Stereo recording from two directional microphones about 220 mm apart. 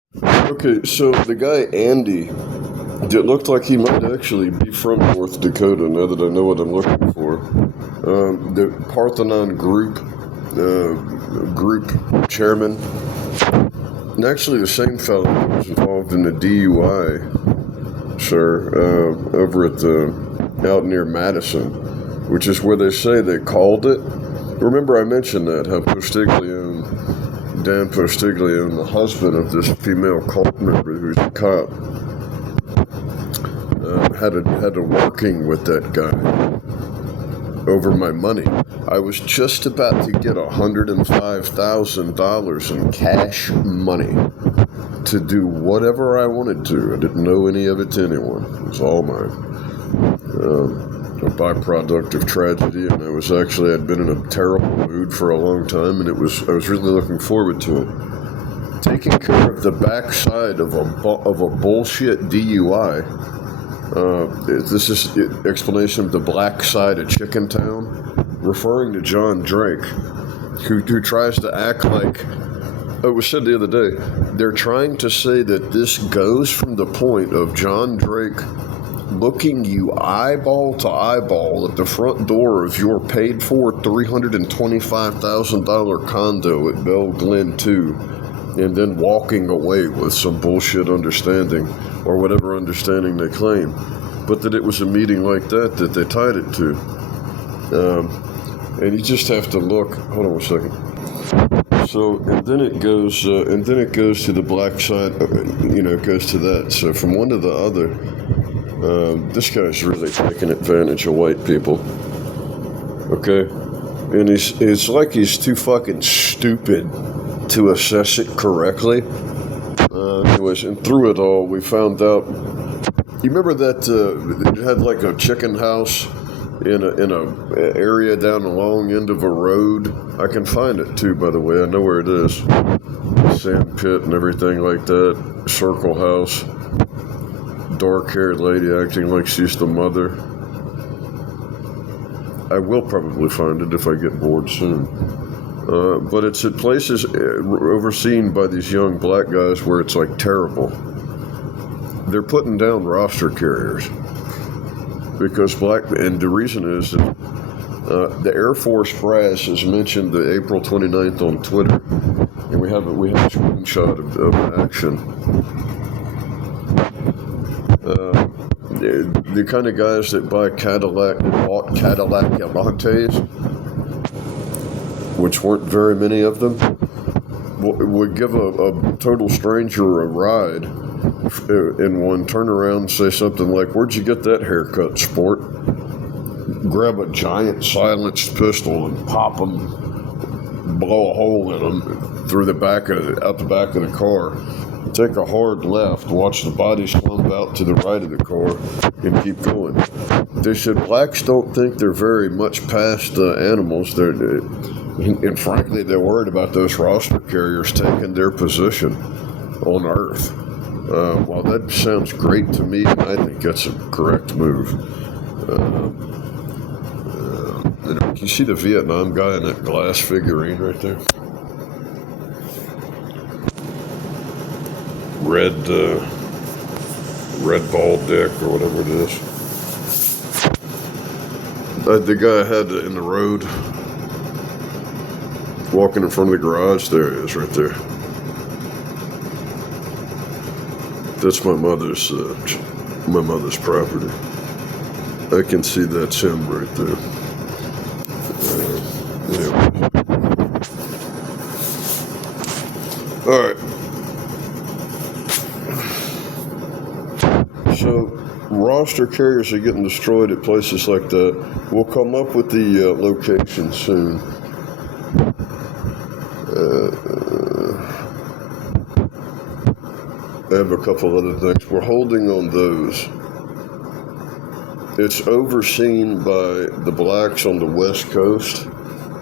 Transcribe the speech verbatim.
Okay, so the guy Andy, it looked like he might actually be from North Dakota, now that I know what I'm looking for. Um, the Parthenon Group, uh, group chairman, and actually the same fellow who was involved in the D U I, sir, uh, over at the, out near Madison, which is where they say they called it. Remember I mentioned that, how Postiglione, Dan Postiglione, the husband of this female cult member who's a cop, uh, had a, had a working with that guy over my money. I was just about to get one hundred five thousand dollars in cash money to do whatever I wanted to. I didn't know any of it to anyone. It was all mine. Um, a byproduct of tragedy, and I was actually, I'd been in a terrible mood for a long time, and it was, I was really looking forward to it. Taking care of the backside of a, of a bullshit D U I. Uh, this is an explanation of the black side of Chicken Town, referring to John Drake, who, who tries to act like, it was said the other day, they're trying to say that this goes from the point of John Drake looking you eyeball to eyeball at the front door of your paid-for three hundred twenty-five thousand dollars condo at Bell Glen two, and then walking away with some bullshit understanding, or whatever understanding they claim, but that it was a meeting like that that they tied it to. Um, and you just have to look, hold on a second. So, and then it goes, uh, and then it goes to the black side, uh, you know, it goes to that. So from one to the other, Um, this guy's really taking advantage of white people, okay? And he's, it's like he's too fucking stupid to assess it correctly. Uh, anyways, and through it all, we found out, you remember that, uh, it had like a chicken house in a, in a area down the long end of a road? I can find it too, by the way, I know where it is. Sand pit and everything like that, circle house. Dark-haired lady acting like she's the mother. I will probably find it if I get bored soon. Uh, but it's at places overseen by these young black guys where it's like terrible. They're putting down roster carriers because black, and the reason is that uh, the Air Force brass has mentioned the April twenty-ninth on Twitter, and we have a, we have a screenshot of, of action. Uh, the, the kind of guys that buy Cadillac, that bought Cadillac Elantes, which weren't very many of them, would give a, a total stranger a ride in one, turn around and say something like, "Where'd you get that haircut, sport?" Grab a giant silenced pistol and pop them, blow a hole in them through the back of the, out the back of the car. Take a hard left, watch the body slump out to the right of the car, and keep going. They said blacks don't think they're very much past uh, animals. They're, and frankly, they're worried about those roster carriers taking their position on Earth. Uh, while that sounds great to me, I think that's a correct move. Uh, uh, you know, you see the Vietnam guy in that glass figurine right there? Red, uh, red ball dick or whatever it is. Uh, the guy had it in the road, walking in front of the garage. There he is, right there. That's my mother's, uh, my mother's property. I can see that's him right there. Uh, anyway. All right. So, roster carriers are getting destroyed at places like that. We'll come up with the uh, location soon. Uh, I have a couple other things. We're holding on those. It's overseen by the blacks on the West Coast.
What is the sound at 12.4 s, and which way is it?
Speech, 5° right (ahead or behind).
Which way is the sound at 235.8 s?
Centre (ahead or behind).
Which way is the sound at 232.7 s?
Centre (ahead or behind).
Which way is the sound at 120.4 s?
5° left (ahead or behind).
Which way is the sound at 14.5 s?
35° left (ahead or behind).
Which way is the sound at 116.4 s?
Centre (ahead or behind).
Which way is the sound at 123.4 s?
35° left (ahead or behind).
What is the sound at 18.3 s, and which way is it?
Speech, 35° left (ahead or behind).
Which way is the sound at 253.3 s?
Centre (ahead or behind).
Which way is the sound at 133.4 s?
50° left (ahead or behind).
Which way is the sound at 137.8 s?
50° left (ahead or behind).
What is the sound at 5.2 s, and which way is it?
Speech, 20° right (ahead or behind).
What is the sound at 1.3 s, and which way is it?
Speech, 5° right (ahead or behind).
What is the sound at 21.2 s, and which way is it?
Speech, centre (ahead or behind).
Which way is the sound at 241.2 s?
Centre (ahead or behind).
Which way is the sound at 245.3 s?
Centre (ahead or behind).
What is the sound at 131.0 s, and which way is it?
Speech, 55° left (ahead or behind).